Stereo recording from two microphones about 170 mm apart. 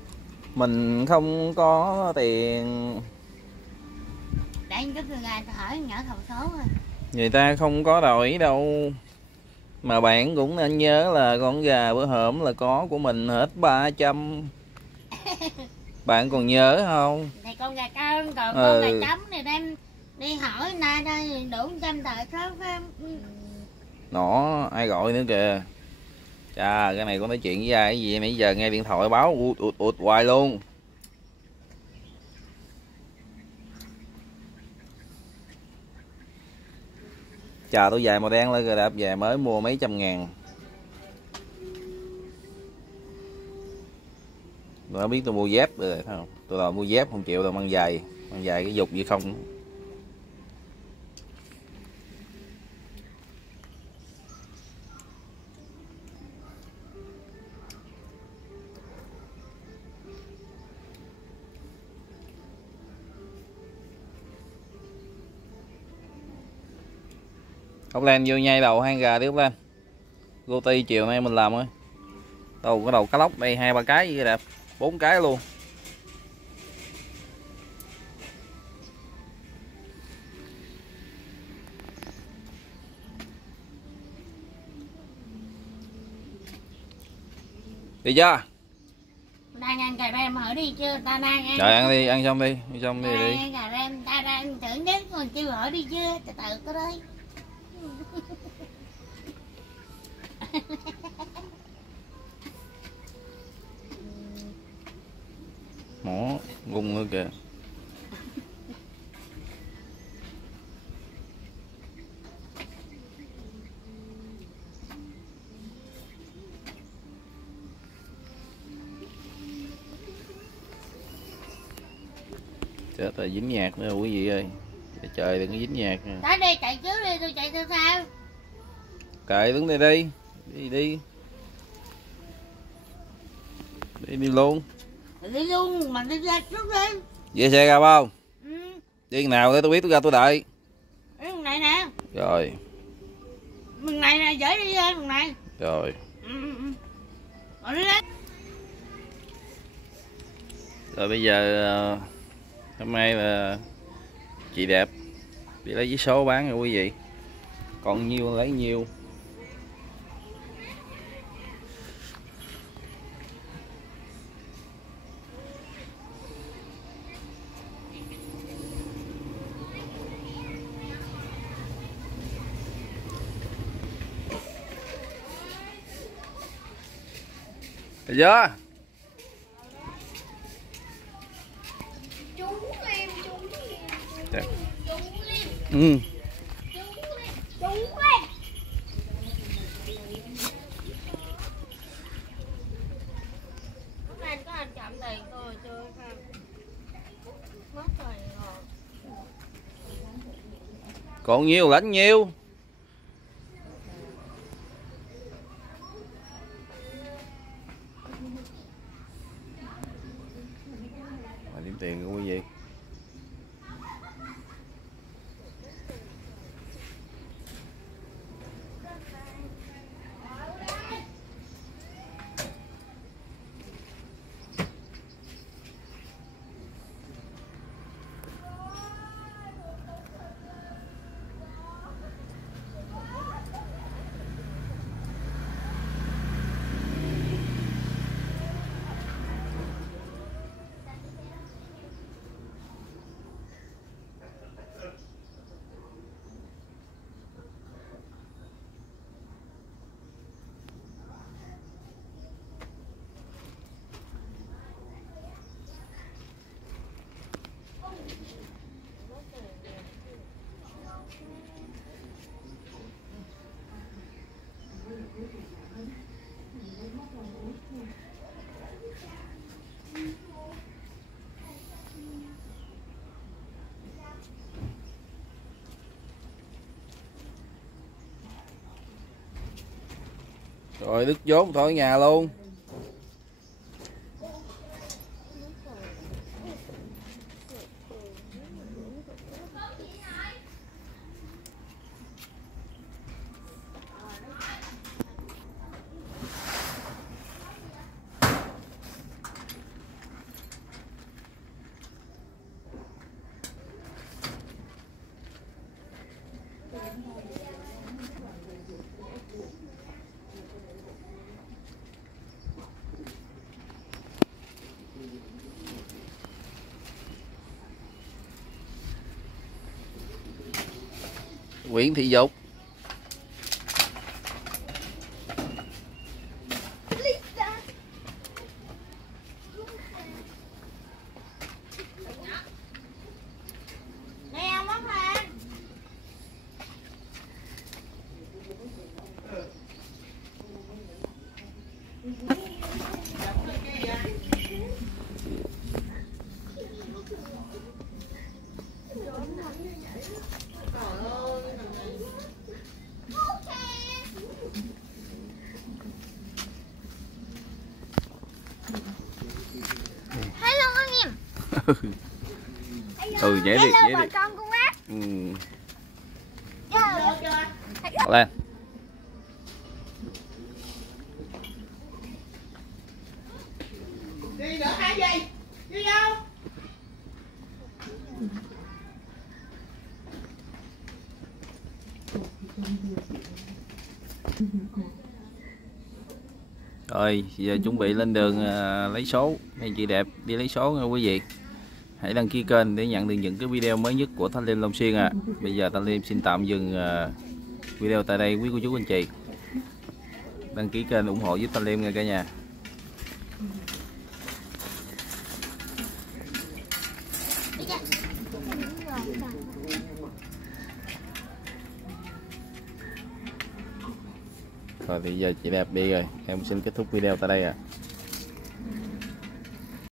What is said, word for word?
Mình không có tiền. Tại cái người ta hỏi nhỏ thầu số rồi. Người ta không có đổi đâu. Mà bạn cũng nên nhớ là con gà bữa hổm là có của mình hết ba trăm. Bạn còn nhớ không? Này con gà cân, còn ừ. con gà trống này đem đi hỏi nay đây đủ trăm tờ số phải không? Nó ai gọi nữa kìa. Chà, cái này có nói chuyện với ai cái gì nãy giờ nghe điện thoại báo ụt ụt ụt hoài luôn. Chà, tôi dài màu đen lên rồi đạp về mới mua mấy trăm ngàn. Tôi biết tôi mua dép rồi thấy không? Tôi đòi mua dép không chịu đâu, mang giày, mang giày cái dục gì không. Ốc Len vô nhai đầu hang gà đi Ốc Len. Goti chiều nay mình làm thôi. Đâu cái đầu cá lóc đây hai ba cái gì đẹp, bốn cái luôn. Đi chưa? Đang ăn cà rem hỏi đi chưa? Ta đang ăn. Trời ăn đi, ăn xong đi, ăn xong đi đi. Ăn cà rem, ta đang tưởng nhất còn chưa hỏi đi chưa? Từ từ có đây. Mỏ gung nữa kìa. Chết rồi, dính nhạc nữa quý vị ơi. Trời đừng có dính nhạc. Tới đây chạy trước đi, tôi chạy theo sao? Kệ đứng đây đi. Đi đi. Đi đi luôn. Đi luôn mà đi ra trước đi. Về xe ra không? Ừ. Đi nào để tôi biết tôi ra tôi đợi. Cái này nè. Rồi. Mình này nè, dễ đi lên mình này. Rồi. Ừ. Rồi đi lên. Rồi bây giờ hôm nay là chị đẹp đi lấy giấy số bán rồi quý vị. Còn nhiêu lấy nhiêu. Được chưa? Chú em, chú em, chú em. Ừ. Chú em, chú em. Anh có anh chậm tiền tôi chưa không? Mất rồi rồi. Còn nhiêu lãnh nhiêu? Điểm tiền của quý vị. Rồi đứt vốn thôi ở nhà luôn. Nguyễn Thị Dục. Ừ, nhảy đi, nhảy đi. Ừ. Lên. Đi nữa hai giây. Đi đâu? Rồi, giờ chuẩn bị lên đường uh, lấy số. Hay chị đẹp đi lấy số nha quý vị. Hãy đăng ký kênh để nhận được những cái video mới nhất của Thanh Liêm Long Xuyên à. Bây giờ Thanh Liêm xin tạm dừng video tại đây quý cô chú anh chị. Đăng ký kênh ủng hộ giúp Thanh Liêm nha cả nhà. Rồi thì giờ chị đẹp đi rồi. Em xin kết thúc video tại đây à.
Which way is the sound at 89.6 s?
25° left (ahead or behind).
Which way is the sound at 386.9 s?
Centre (ahead or behind).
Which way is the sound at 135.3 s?
30° left (ahead or behind).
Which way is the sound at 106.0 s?
5° left (ahead or behind).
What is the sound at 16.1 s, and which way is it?
A child's voice, 10° left (ahead or behind).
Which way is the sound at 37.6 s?
15° left (ahead or behind).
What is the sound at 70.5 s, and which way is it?
Speech, 5° right (ahead or behind).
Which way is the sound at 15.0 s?
10° left (ahead or behind).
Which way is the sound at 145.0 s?
5° left (ahead or behind).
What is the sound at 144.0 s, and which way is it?
Speech, centre (ahead or behind).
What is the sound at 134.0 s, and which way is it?
Speech, 5° right (ahead or behind).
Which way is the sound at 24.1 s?
15° left (ahead or behind).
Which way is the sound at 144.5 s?
20° left (ahead or behind).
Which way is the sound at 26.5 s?
Centre (ahead or behind).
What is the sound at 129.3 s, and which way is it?
Speech, 15° right (ahead or behind).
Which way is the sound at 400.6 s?
5° left (ahead or behind).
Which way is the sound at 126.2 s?
35° left (ahead or behind).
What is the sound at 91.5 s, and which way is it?
Speech, 10° left (ahead or behind).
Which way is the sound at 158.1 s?
20° right (ahead or behind).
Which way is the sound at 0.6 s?
25° left (ahead or behind).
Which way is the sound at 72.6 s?
10° left (ahead or behind).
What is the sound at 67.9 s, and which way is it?
Speech, 10° left (ahead or behind).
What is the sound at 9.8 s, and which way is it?
Speech, 10° left (ahead or behind).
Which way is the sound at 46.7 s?
20° left (ahead or behind).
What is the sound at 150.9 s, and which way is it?
Speech, 10° left (ahead or behind).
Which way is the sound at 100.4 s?
25° left (ahead or behind).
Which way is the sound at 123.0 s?
10° right (ahead or behind).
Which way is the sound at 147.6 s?
Centre (ahead or behind).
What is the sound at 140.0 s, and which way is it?
Speech, centre (ahead or behind).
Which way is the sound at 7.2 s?
10° left (ahead or behind).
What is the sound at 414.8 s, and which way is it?
Speech, 20° right (ahead or behind).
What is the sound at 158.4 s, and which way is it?
Speech, 35° right (ahead or behind).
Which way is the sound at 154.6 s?
5° left (ahead or behind).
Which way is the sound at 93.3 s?
30° left (ahead or behind).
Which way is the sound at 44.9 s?
20° left (ahead or behind).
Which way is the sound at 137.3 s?
5° left (ahead or behind).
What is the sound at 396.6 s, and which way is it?
Speech, centre (ahead or behind).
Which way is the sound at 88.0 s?
10° left (ahead or behind).